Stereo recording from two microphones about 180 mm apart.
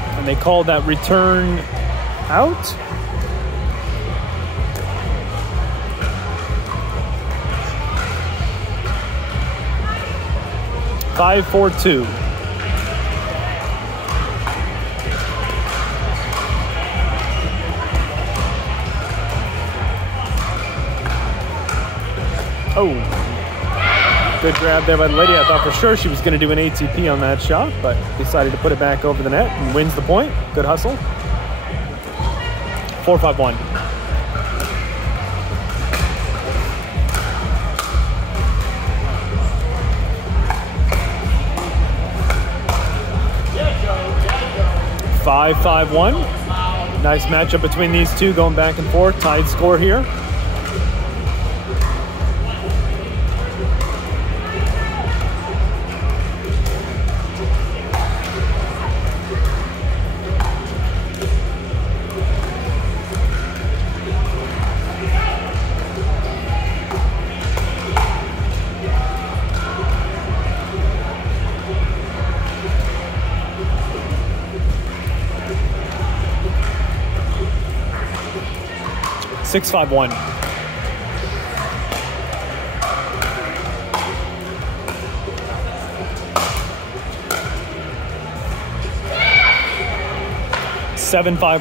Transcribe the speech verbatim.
And they called that return out. five four two. Oh, good grab there by the lady. I thought for sure she was going to do an A T P on that shot, but decided to put it back over the net and wins the point. Good hustle. four five one. five five one. Nice matchup between these two, going back and forth. Tied score here. six five one. seven five.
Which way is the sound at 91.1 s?
40° right (ahead or behind).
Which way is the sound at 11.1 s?
30° right (ahead or behind).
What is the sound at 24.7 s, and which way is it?
Speech, 25° right (ahead or behind).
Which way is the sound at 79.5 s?
40° right (ahead or behind).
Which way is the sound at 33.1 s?
40° right (ahead or behind).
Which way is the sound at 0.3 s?
30° right (ahead or behind).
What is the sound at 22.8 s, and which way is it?
Speech, 25° right (ahead or behind).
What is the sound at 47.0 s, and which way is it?
Speech, 30° right (ahead or behind).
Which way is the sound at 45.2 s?
30° right (ahead or behind).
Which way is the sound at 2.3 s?
20° right (ahead or behind).